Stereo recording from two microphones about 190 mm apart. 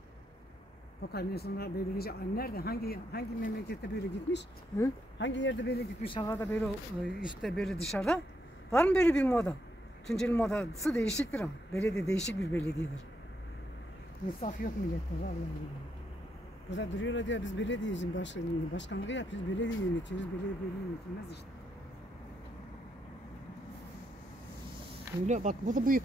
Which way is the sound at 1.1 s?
55° left (ahead or behind).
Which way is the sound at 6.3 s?
10° left (ahead or behind).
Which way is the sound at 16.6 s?
75° left (ahead or behind).